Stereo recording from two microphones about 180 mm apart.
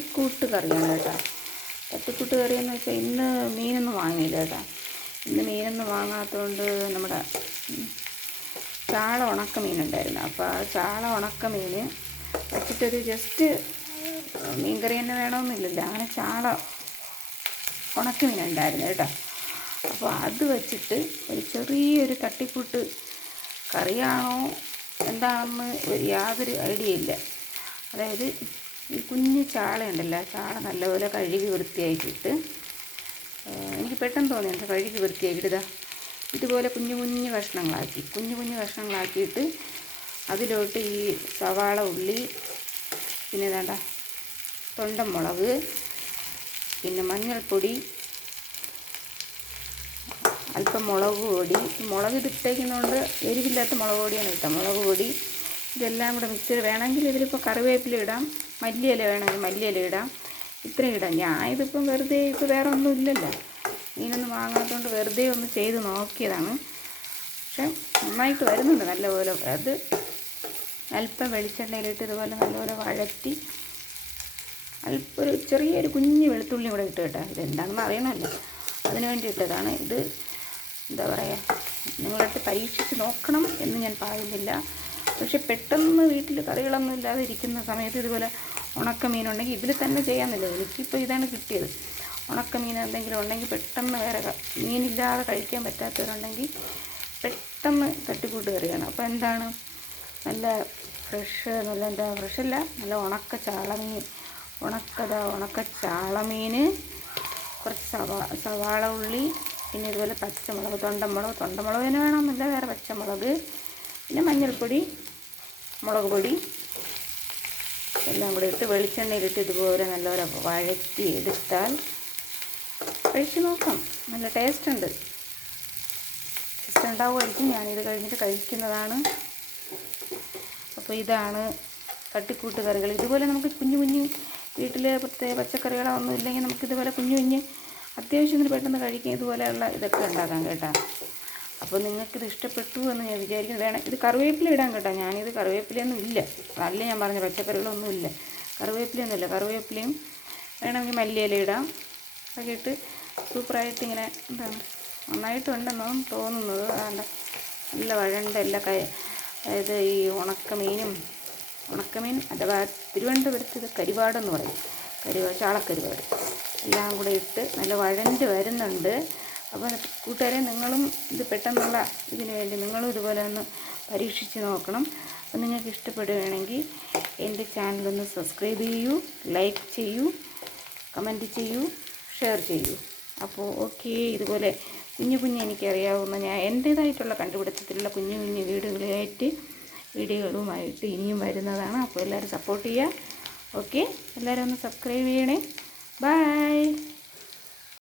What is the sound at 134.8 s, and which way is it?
Speech, 15° right (ahead or behind).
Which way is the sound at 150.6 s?
10° right (ahead or behind).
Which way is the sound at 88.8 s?
10° right (ahead or behind).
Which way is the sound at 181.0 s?
15° right (ahead or behind).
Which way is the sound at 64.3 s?
5° right (ahead or behind).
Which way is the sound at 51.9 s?
10° right (ahead or behind).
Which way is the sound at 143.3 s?
15° right (ahead or behind).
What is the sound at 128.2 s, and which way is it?
Speech, 10° right (ahead or behind).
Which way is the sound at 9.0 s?
10° right (ahead or behind).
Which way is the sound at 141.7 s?
5° right (ahead or behind).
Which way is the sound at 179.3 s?
10° right (ahead or behind).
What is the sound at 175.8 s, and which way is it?
Speech, 10° right (ahead or behind).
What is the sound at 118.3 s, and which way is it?
Speech, 10° right (ahead or behind).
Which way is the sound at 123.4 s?
10° right (ahead or behind).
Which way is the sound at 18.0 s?
10° right (ahead or behind).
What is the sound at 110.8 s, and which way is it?
Speech, 10° right (ahead or behind).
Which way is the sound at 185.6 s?
5° right (ahead or behind).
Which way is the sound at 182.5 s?
30° left (ahead or behind).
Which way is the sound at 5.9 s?
10° right (ahead or behind).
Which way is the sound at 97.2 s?
10° right (ahead or behind).